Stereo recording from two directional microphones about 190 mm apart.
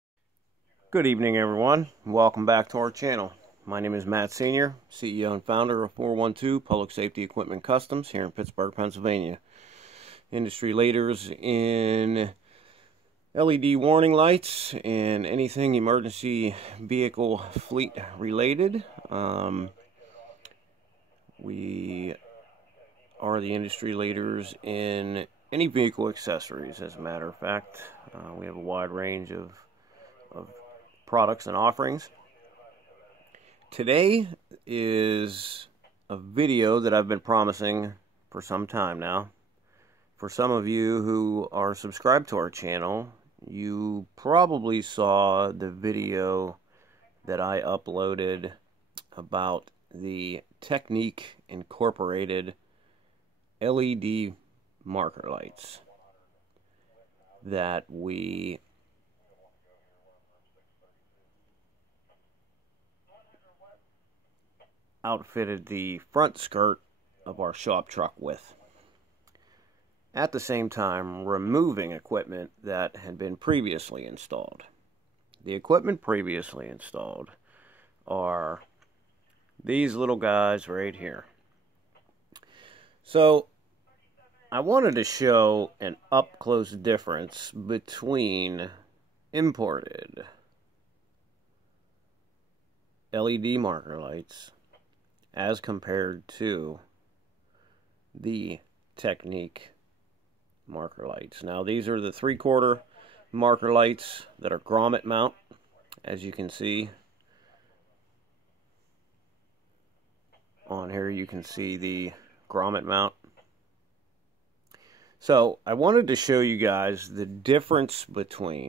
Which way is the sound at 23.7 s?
30° right (ahead or behind).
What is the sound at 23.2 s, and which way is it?
Speech, 30° right (ahead or behind).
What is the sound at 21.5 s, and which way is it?
Speech, 35° right (ahead or behind).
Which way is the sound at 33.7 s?
30° right (ahead or behind).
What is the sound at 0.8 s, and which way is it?
Speech, 15° right (ahead or behind).